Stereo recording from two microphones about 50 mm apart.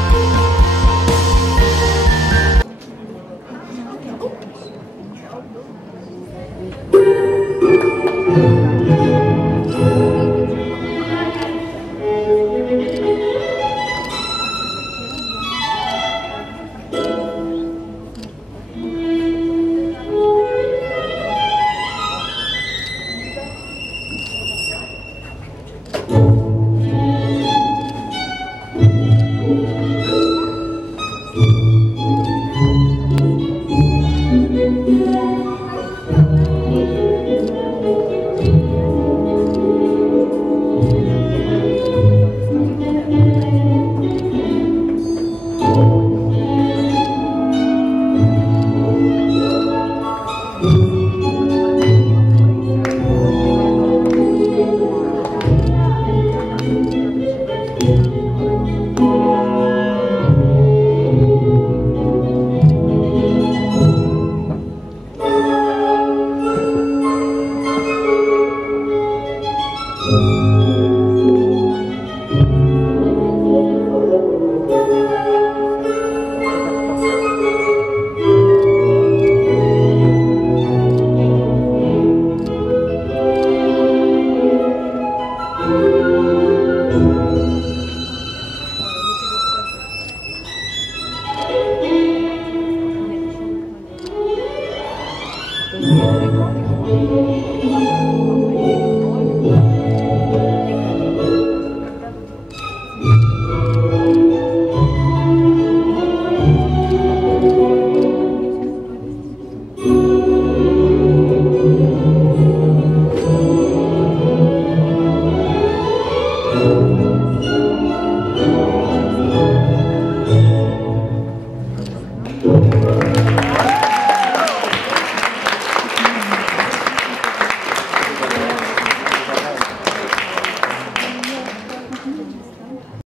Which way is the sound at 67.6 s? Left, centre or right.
Centre.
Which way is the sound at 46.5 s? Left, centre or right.
Centre.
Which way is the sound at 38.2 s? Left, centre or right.
Centre.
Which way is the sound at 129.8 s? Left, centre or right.
Centre.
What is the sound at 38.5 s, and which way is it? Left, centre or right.
Music, centre.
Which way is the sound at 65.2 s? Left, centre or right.
Centre.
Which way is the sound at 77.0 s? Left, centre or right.
Centre.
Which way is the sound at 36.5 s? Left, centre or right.
Centre.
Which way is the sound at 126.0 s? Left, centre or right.
Centre.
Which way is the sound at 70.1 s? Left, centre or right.
Centre.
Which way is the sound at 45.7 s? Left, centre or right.
Centre.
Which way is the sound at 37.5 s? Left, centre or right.
Centre.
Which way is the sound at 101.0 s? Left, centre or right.
Centre.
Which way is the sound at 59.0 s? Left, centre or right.
Centre.